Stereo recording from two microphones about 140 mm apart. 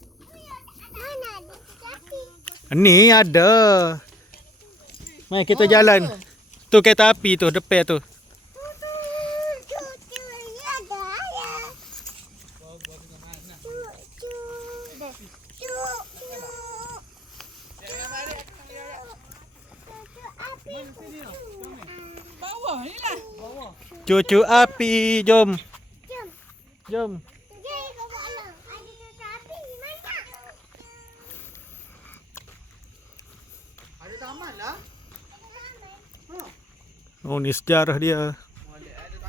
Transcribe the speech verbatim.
Ni ada. Mai kita oh, jalan. Tu kereta api tu depan tu. Bawah ni lah. Bawah. Cucu api, jom. Jom. Jom. Ada taman lah. Oh, ni sejarah dia.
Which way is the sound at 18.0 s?
75° right (ahead or behind).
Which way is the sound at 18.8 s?
55° right (ahead or behind).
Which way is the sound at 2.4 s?
10° left (ahead or behind).